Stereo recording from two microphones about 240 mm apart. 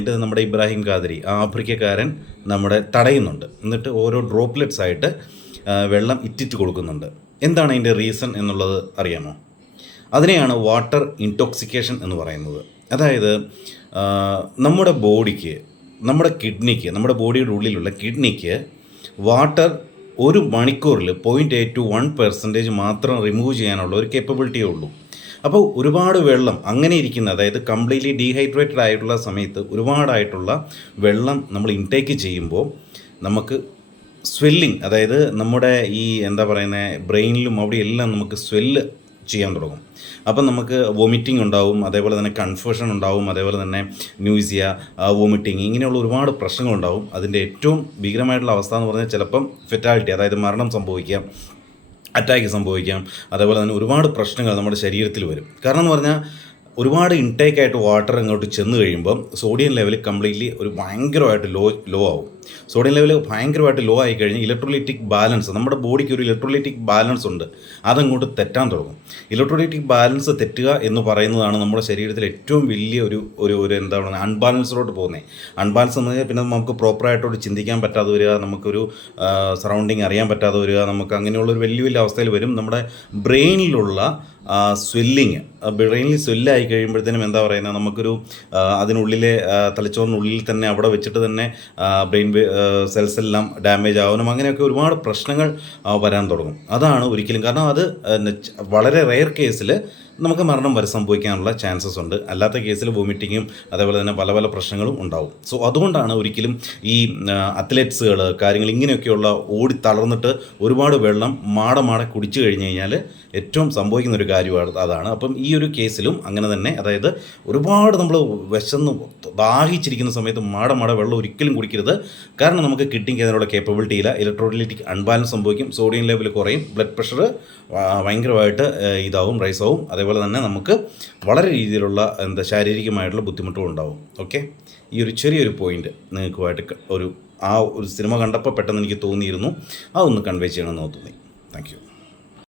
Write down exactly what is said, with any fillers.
നമ്മുടെ ഇബ്രാഹിം ഖാദരി ആഫ്രിക്കക്കാരൻ നമ്മുടെ തടയുന്നുണ്ട്. എന്നിട്ട് ഓരോ ഡ്രോപ്ലെറ്റ്സ് ആയിട്ട് വെള്ളം ഇറ്റിറ്റ് കൊടുക്കുന്നുണ്ട്. എന്താണ് അതിൻ്റെ റീസൺ എന്നുള്ളത് അറിയാമോ? അതിനെയാണ് വാട്ടർ ഇൻടോക്സിക്കേഷൻ എന്ന് പറയുന്നത്. അതായത് നമ്മുടെ ബോഡിക്ക്, നമ്മുടെ കിഡ്നിക്ക്, നമ്മുടെ ബോഡിയുടെ ഉള്ളിലുള്ള കിഡ്നിക്ക് വാട്ടർ ഒരു മണിക്കൂറിൽ point eight to one percentage മാത്രം റിമൂവ് ചെയ്യാനുള്ള ഒരു കേപ്പബിലിറ്റിയേ ഉള്ളൂ. അപ്പോൾ ഒരുപാട് വെള്ളം അങ്ങനെ ഇരിക്കുന്ന, അതായത് കംപ്ലീറ്റ്ലി ഡീഹൈഡ്രേറ്റഡ് ആയിട്ടുള്ള സമയത്ത് ഒരുപാടായിട്ടുള്ള വെള്ളം നമ്മൾ ഇൻടേക്ക് ചെയ്യുമ്പോൾ നമുക്ക് സ്വെല്ലിങ്, അതായത് നമ്മുടെ ഈ എന്താ പറയുന്നത് ബ്രെയിനിലും അവിടെയെല്ലാം നമുക്ക് സ്വെല്ല് ചെയ്യാൻ തുടങ്ങും. അപ്പം നമുക്ക് വോമിറ്റിംഗ് ഉണ്ടാവും, അതേപോലെ തന്നെ കൺഫ്യൂഷൻ ഉണ്ടാവും, അതേപോലെ തന്നെ ന്യൂസിയ, വോമിറ്റിംഗ്, ഇങ്ങനെയുള്ള ഒരുപാട് പ്രശ്നങ്ങളുണ്ടാവും. അതിൻ്റെ ഏറ്റവും ഭീകരമായിട്ടുള്ള അവസ്ഥ എന്ന് പറഞ്ഞാൽ ചിലപ്പം ഫെറ്റാലിറ്റി, അതായത് മരണം സംഭവിക്കാം, അറ്റാക്ക് സംഭവിക്കാം, അതേപോലെ തന്നെ ഒരുപാട് പ്രശ്നങ്ങൾ നമ്മുടെ ശരീരത്തിൽ വരും. കാരണം എന്ന് പറഞ്ഞാൽ ഒരുപാട് ഇൻടേക്കായിട്ട് വാട്ടർ അങ്ങോട്ട് ചെന്ന് കഴിയുമ്പം സോഡിയം ലെവൽ കംപ്ലീറ്റ്ലി ഒരു ഭയങ്കരമായിട്ട് ലോ ലോ ആവും. സോഡിയം ലെവൽ ഭയങ്കരമായിട്ട് ലോ ആയി കഴിഞ്ഞാൽ ഇലക്ട്രോലൈറ്റിക് ബാലൻസ്, നമ്മുടെ ബോഡിക്ക് ഒരു ഇലക്ട്രോലൈറ്റിക് ബാലൻസ് ഉണ്ട്, അതങ്ങോട്ട് തെറ്റാൻ തുടങ്ങും. ഇലക്ട്രോലൈറ്റിക് ബാലൻസ് തെറ്റുക എന്ന് പറയുന്നതാണ് നമ്മുടെ ശരീരത്തിൽ ഏറ്റവും വലിയ ഒരു ഒരു ഒരു എന്താ പറയുക അൺബാലൻസിലോട്ട് പോകുന്നത്. അൺബാലൻസ് എന്ന് പറഞ്ഞാൽ പിന്നെ നമുക്ക് പ്രോപ്പറായിട്ടോട് ചിന്തിക്കാൻ പറ്റാതെ വരിക, നമുക്കൊരു സറൗണ്ടിങ് അറിയാൻ പറ്റാതെ വരിക, നമുക്ക് അങ്ങനെയുള്ളൊരു വലിയ വലിയ അവസ്ഥയിൽ വരും. നമ്മുടെ ബ്രെയിനിലുള്ള സ്വെല്ലിങ്, ബ്രെയിനിൽ സ്വെല്ലായി കഴിയുമ്പോഴത്തേനും എന്താ പറയുന്നത് നമുക്കൊരു അതിനുള്ളിലെ തലച്ചോറിനുള്ളിൽ തന്നെ അവിടെ വെച്ചിട്ട് തന്നെ ബ്രെയിൻ സെൽസ് എല്ലാം ഡാമേജ് ആവാനും അങ്ങനെയൊക്കെ ഒരുപാട് പ്രശ്നങ്ങൾ വരാൻ തുടങ്ങും. അതാണ് ഒരിക്കലും, കാരണം അത് വളരെ റെയർ കേസിൽ നമുക്ക് മരണം വരെ സംഭവിക്കാനുള്ള ചാൻസസ് ഉണ്ട്. അല്ലാത്ത കേസിൽ വോമിറ്റിങ്ങും അതേപോലെ തന്നെ പല പല പ്രശ്നങ്ങളും ഉണ്ടാവും. സോ അതുകൊണ്ടാണ് ഒരിക്കലും ഈ അത്ലറ്റ്സുകൾ കാര്യങ്ങൾ ഇങ്ങനെയൊക്കെയുള്ള ഓടി തളർന്നിട്ട് ഒരുപാട് വെള്ളം മാടെ മാടെ കുടിച്ചു കഴിഞ്ഞ് കഴിഞ്ഞാൽ ഏറ്റവും സംഭവിക്കുന്ന ഒരു കാര്യമാണ് അതാണ്. അപ്പം ഈ ഒരു കേസിലും അങ്ങനെ തന്നെ, അതായത് ഒരുപാട് നമ്മൾ വിശന്ന് ദാഹിച്ചിരിക്കുന്ന സമയത്ത് മാടെ മാടെ വെള്ളം ഒരിക്കലും കുടിക്കരുത്. കാരണം നമുക്ക് കിഡ്നിക്ക് അതിനുള്ള കേപ്പബിലിറ്റി ഇല്ല, ഇലക്ട്രോലൈറ്റിക് അൺബാലൻസ് സംഭവിക്കും, സോഡിയം ലെവൽ കുറയും, ബ്ലഡ് പ്രഷർ ഭയങ്കരമായിട്ട് ഇതാവും, റൈസ് ആവും. അതേപോലെ തന്നെ നമുക്ക് വളരെ രീതിയിലുള്ള എന്താ ശാരീരികമായിട്ടുള്ള ബുദ്ധിമുട്ടുകൾ ഉണ്ടാവും. ഓക്കെ, ഈ ഒരു ചെറിയൊരു പോയിൻ്റ് നിങ്ങൾക്കുമായിട്ട് ഒരു ആ ഒരു സിനിമ കണ്ടപ്പോൾ പെട്ടെന്ന് എനിക്ക് തോന്നിയിരുന്നു, അതൊന്ന് കൺവേ ചെയ്യണമെന്ന് തോന്നി. Thank you.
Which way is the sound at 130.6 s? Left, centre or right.
Centre.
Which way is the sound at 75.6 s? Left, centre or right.
Centre.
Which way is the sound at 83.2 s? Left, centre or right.
Centre.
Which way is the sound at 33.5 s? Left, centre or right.
Centre.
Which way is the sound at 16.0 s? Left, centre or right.
Centre.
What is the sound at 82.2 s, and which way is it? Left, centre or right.
Speech, left.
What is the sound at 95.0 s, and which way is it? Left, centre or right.
Speech, centre.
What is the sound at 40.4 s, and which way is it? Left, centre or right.
Speech, centre.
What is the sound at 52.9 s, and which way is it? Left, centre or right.
Speech, centre.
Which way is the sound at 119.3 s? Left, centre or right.
Centre.